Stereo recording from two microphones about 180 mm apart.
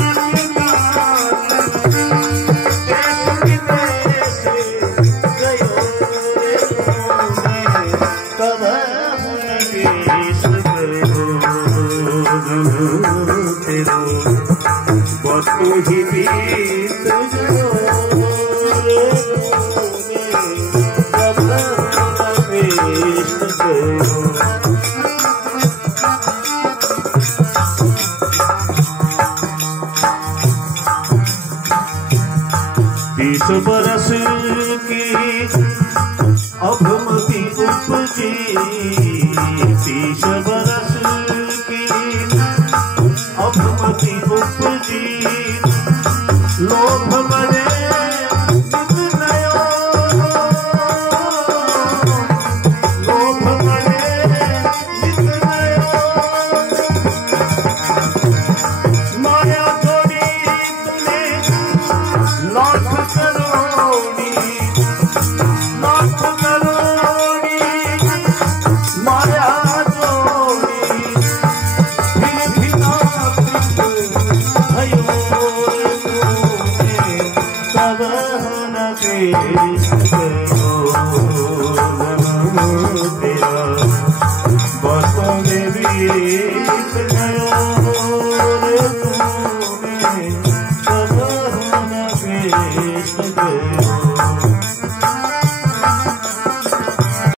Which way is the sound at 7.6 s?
5° left (ahead or behind).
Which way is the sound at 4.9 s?
75° left (ahead or behind).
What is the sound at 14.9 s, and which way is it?
Music, 60° right (ahead or behind).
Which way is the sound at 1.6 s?
25° right (ahead or behind).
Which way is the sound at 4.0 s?
40° left (ahead or behind).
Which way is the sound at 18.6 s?
45° right (ahead or behind).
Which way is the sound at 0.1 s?
45° right (ahead or behind).